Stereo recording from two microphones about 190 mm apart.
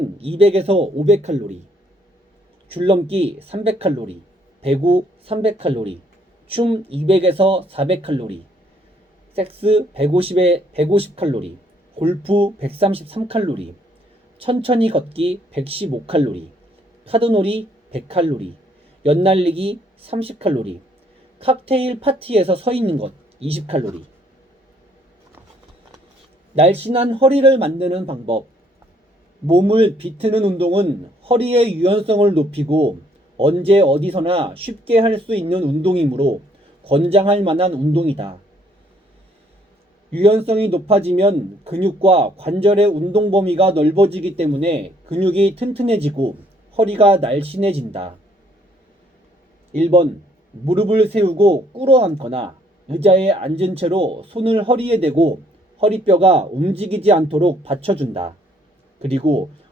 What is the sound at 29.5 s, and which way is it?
A man's voice, 30° right (ahead or behind).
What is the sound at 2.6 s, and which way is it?
Speech, 30° right (ahead or behind).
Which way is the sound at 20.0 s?
30° right (ahead or behind).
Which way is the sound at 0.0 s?
30° right (ahead or behind).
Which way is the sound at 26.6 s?
30° right (ahead or behind).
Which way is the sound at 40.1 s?
30° right (ahead or behind).